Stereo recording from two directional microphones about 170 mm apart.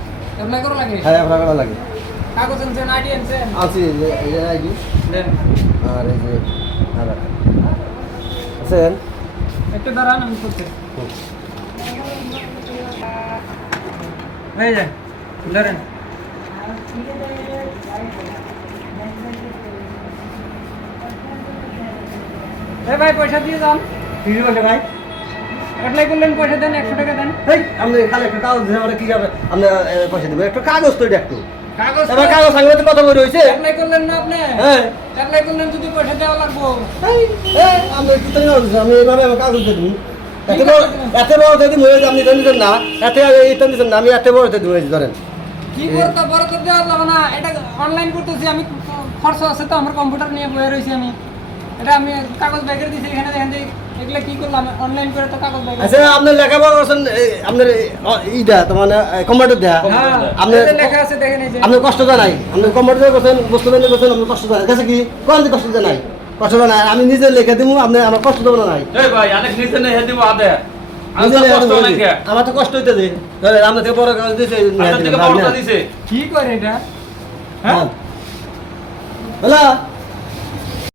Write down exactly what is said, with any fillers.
Apply করা লাগে? হ্যাঁ অ্যাপ্লাই করা লাগে। কাগজ আনছেন, আইডি আনছেন? আছে এই যে আইডি দেন আর এই যে আধার আছেন। একটু দাঁড়ান আমি করতে। এই যে ধরেন এ ভাই পয়সা দিয়ে যান। কি বলে ভাই? অ্যাপ্লাই করলেন পয়সা দেন, একশো টাকা দেন। এই আপনি খালি একটা কাগজ দিয়ে আমরা কি যাবে আপনি পয়সা দেবেন? একটা কাগজ তো এটা একটু কাগজ এবার কাগজ সঙ্গে তো কথা বলে হইছে। অ্যাপ্লাই করলেন না আপনি? হ্যাঁ অ্যাপ্লাই করলেন, যদি পয়সা দেওয়া লাগবে। এই এই আমি একটু তো আমি এবারে কাগজ দেব। এত বড় এত বড় যদি মরে আপনি জানেন না, এত এই তো দিছেন না, আমি এত বড় যদি মরে ধরেন কি করতে বড় তো দেওয়া লাগবে না। এটা অনলাইন করতেছি আমি, খরচ আছে তো আমার, কম্পিউটার নিয়ে বসে রইছি আমি। এটা আমি কাগজ বাইরে দিছি, এখানে দেখেন যে এগুলা কি করলাম অনলাইন করে তো কাগজ বাইরে। আচ্ছা আপনি লেখাপড়া করছেন, আপনার এইটা তো মানে কম্পিউটার দেয়া আপনি লেখা আছে দেখেন এই যে। আপনি কষ্ট জানাই, আপনি কম্পিউটার করছেন, বস্তু বানিয়ে করছেন, আপনি কষ্ট জানাই কাছে কি কোন যে কষ্ট জানাই? কষ্ট জানাই আমি নিজে লিখে দিমু, আপনি আমার কষ্ট দেব না নাই। এই ভাই অনেক নিজে লিখে দিব আদে আমি তো কষ্ট নাই কে? আমার তো কষ্ট হইতে দে। ধরে আমরা থেকে বড় কাগজ দিছে, আপনার থেকে বড় কাগজ দিছে কি করে এটা? হ্যাঁ হ্যালো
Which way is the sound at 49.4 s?
25° left (ahead or behind).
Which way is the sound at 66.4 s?
15° right (ahead or behind).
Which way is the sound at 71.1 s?
15° right (ahead or behind).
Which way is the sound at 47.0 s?
20° left (ahead or behind).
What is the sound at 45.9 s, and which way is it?
Speech, 45° left (ahead or behind).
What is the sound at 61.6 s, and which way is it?
A man's voice, centre (ahead or behind).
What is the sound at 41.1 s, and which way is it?
A man's voice, 25° right (ahead or behind).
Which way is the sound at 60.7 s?
60° left (ahead or behind).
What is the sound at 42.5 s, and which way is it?
A man's voice, 5° right (ahead or behind).